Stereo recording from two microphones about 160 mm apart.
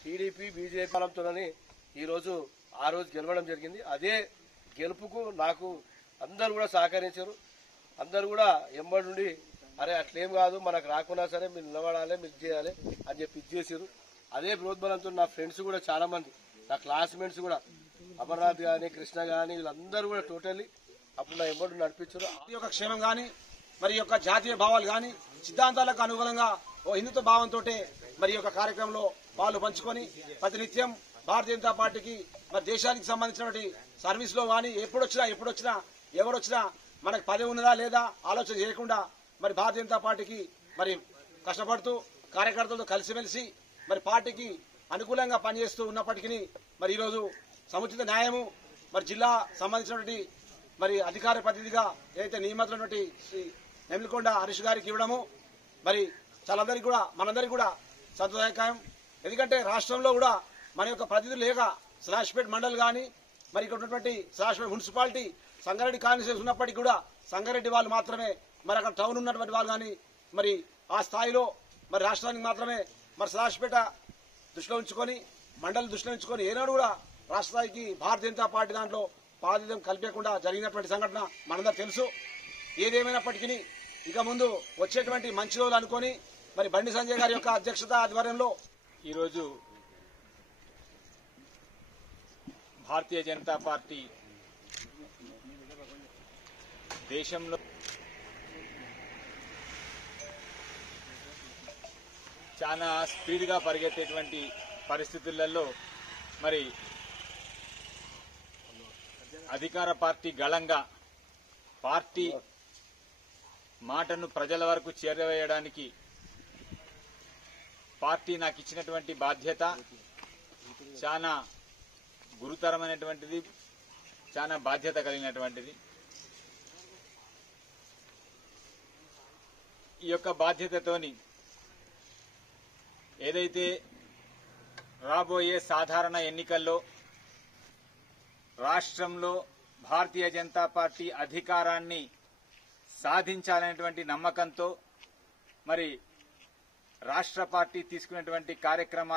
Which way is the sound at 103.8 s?
35° left (ahead or behind).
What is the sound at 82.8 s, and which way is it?
A man's voice, centre (ahead or behind).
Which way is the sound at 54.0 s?
5° left (ahead or behind).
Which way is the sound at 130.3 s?
Centre (ahead or behind).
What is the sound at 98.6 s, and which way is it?
Vehicle, 70° left (ahead or behind).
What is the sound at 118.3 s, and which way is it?
A man's voice, centre (ahead or behind).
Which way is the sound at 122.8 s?
30° left (ahead or behind).